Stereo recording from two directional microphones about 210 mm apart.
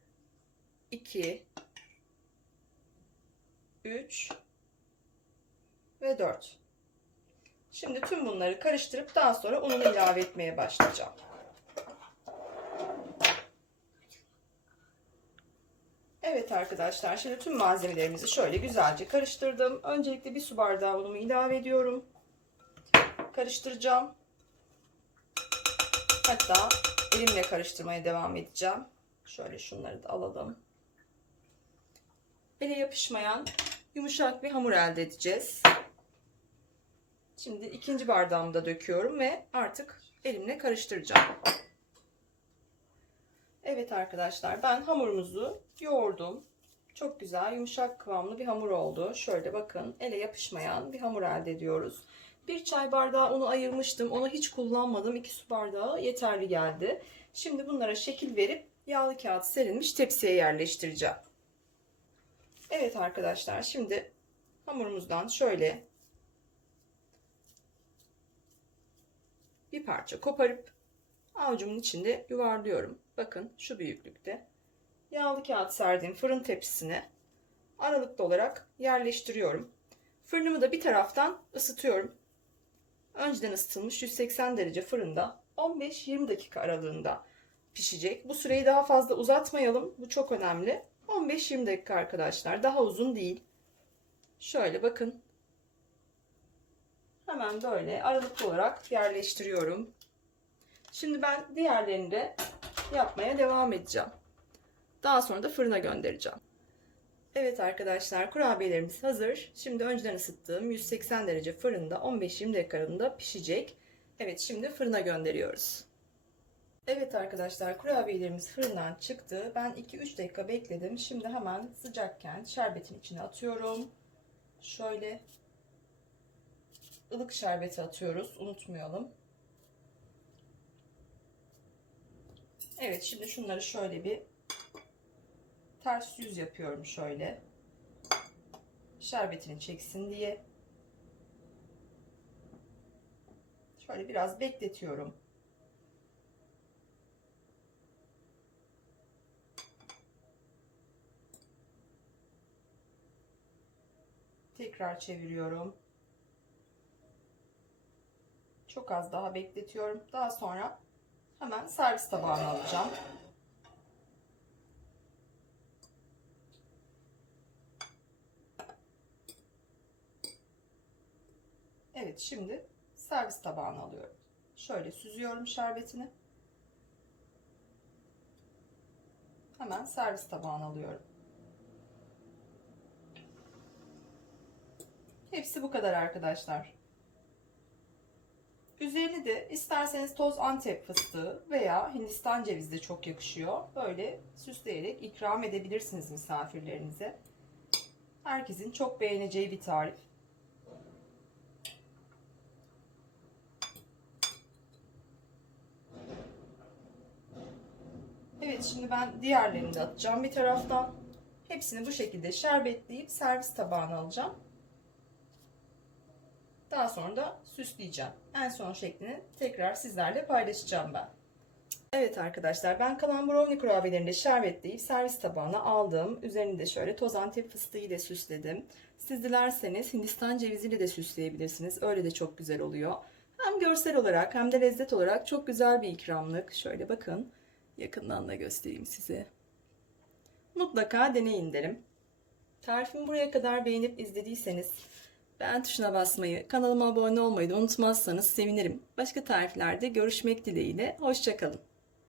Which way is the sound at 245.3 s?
50° right (ahead or behind).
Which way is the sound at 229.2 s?
45° right (ahead or behind).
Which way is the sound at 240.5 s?
50° right (ahead or behind).